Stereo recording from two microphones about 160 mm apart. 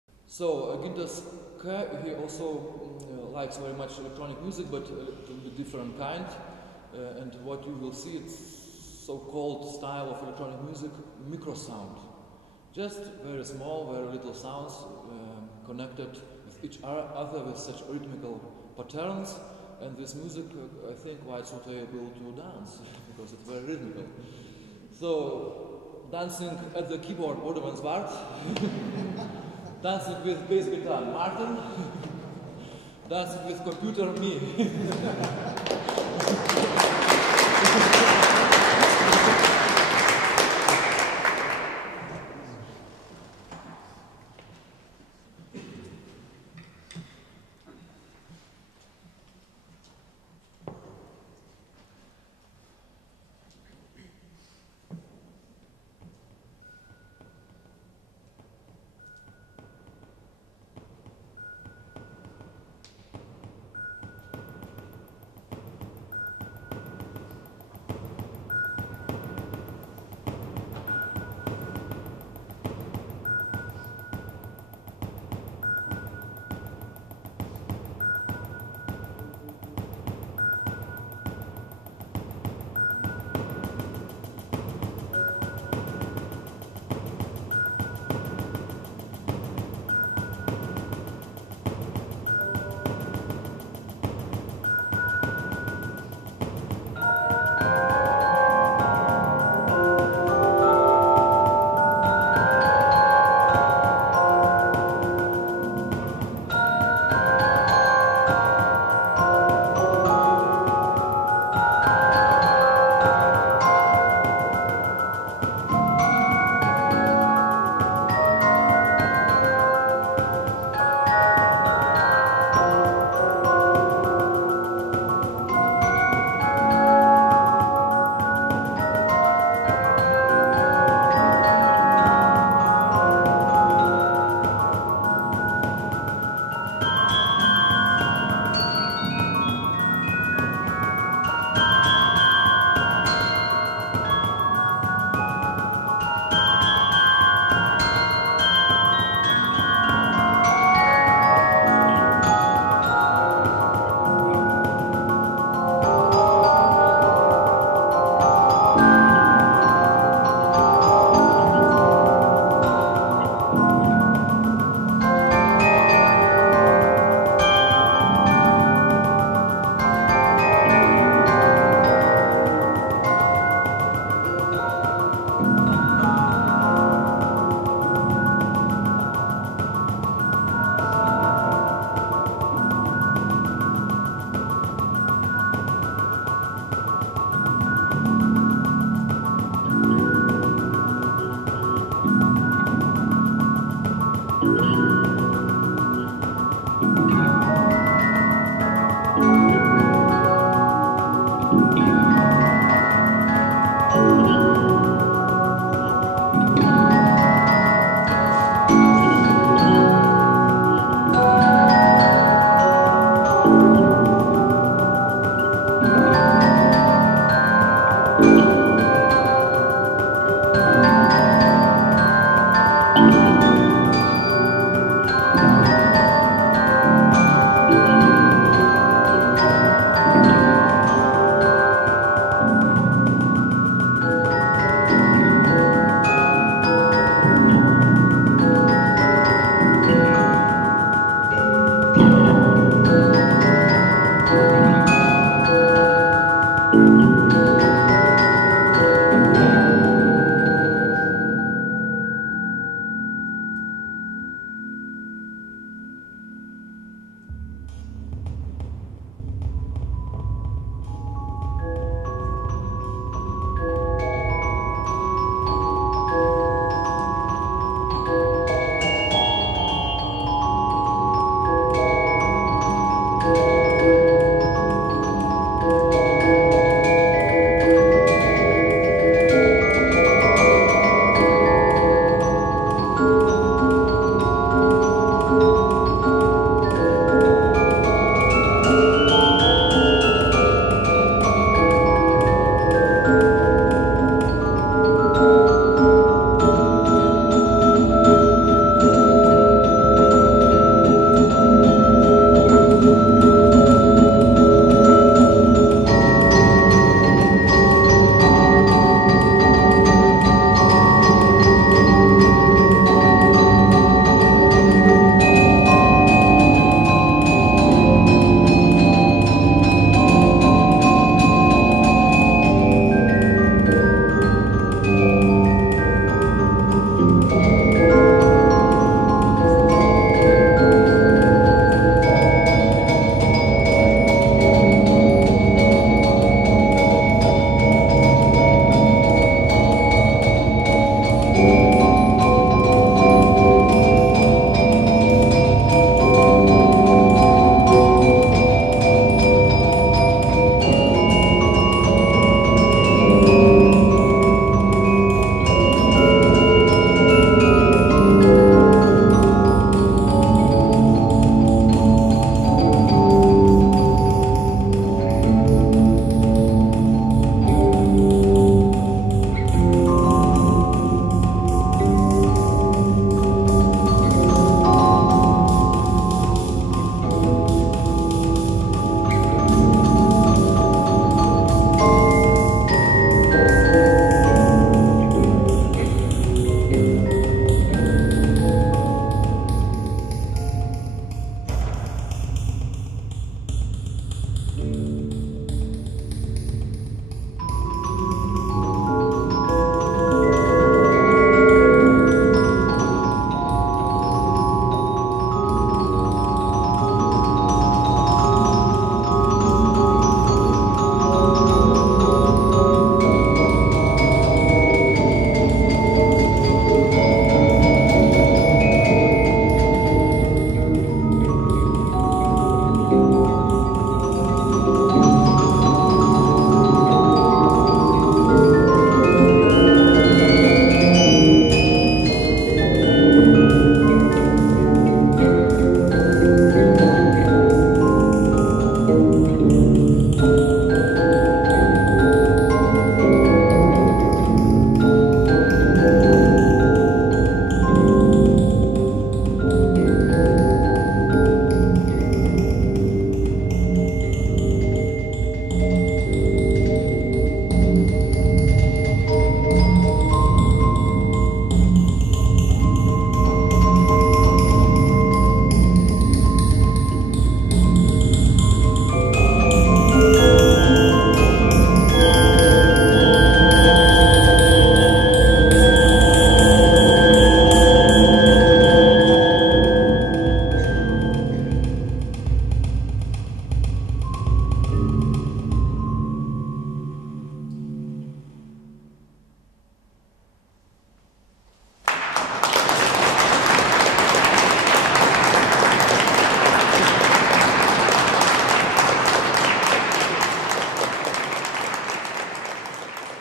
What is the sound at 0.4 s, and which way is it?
A man's voice, 35° right (ahead or behind).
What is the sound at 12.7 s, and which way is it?
A man's voice, 40° right (ahead or behind).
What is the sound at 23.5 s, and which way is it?
A man's voice, 40° right (ahead or behind).